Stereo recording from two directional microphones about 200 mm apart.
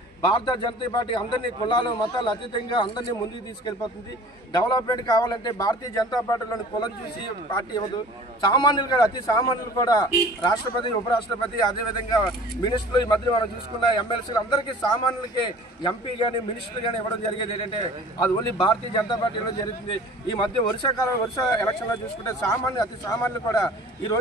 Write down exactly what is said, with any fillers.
Bharatiya Janata party అందరినీ కులాలు మతాలు అతీతంగా అందరినీ ముందుకు తీసుకెళ్లిపోతుంది. డెవలప్మెంట్ కావాలంటే భారతీయ జనతా పార్టీలోని కులం చూసి పార్టీ ఇవ్వదు. సామాన్యులు కూడా అతి సామాన్యులు కూడా రాష్ట్రపతి ఉపరాష్ట్రపతి అదేవిధంగా మినిస్టర్లు ఈ మధ్య మనం చూసుకున్న ఎమ్మెల్సీలు అందరికీ సామాన్యులకి ఎంపీ కానీ మినిస్టర్లు కానీ ఇవ్వడం జరిగేది ఏంటంటే అది ఓన్లీ భారతీయ జనతా పార్టీలో జరుగుతుంది. ఈ మధ్య వర్షాకాలం వర్ష ఎలక్షన్లో చూసుకుంటే సామాన్య అతి సామాన్యులు కూడా ఈ రోజు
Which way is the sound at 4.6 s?
20° left (ahead or behind).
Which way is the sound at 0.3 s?
25° left (ahead or behind).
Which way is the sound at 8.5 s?
20° left (ahead or behind).